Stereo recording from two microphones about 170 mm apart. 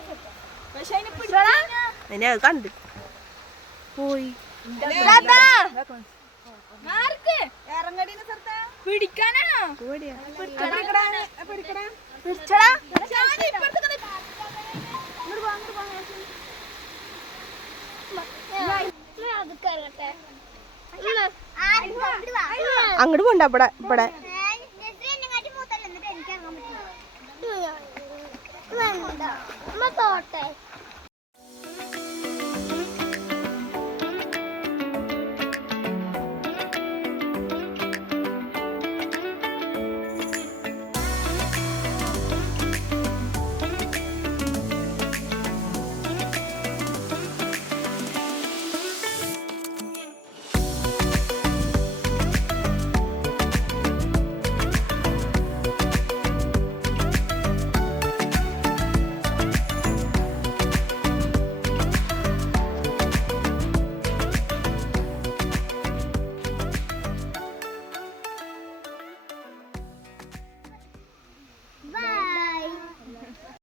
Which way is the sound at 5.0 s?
15° left (ahead or behind).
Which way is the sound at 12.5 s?
10° right (ahead or behind).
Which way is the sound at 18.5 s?
25° right (ahead or behind).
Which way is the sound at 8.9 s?
45° left (ahead or behind).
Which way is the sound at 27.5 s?
25° right (ahead or behind).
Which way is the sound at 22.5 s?
20° right (ahead or behind).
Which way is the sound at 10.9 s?
45° right (ahead or behind).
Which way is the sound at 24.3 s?
10° left (ahead or behind).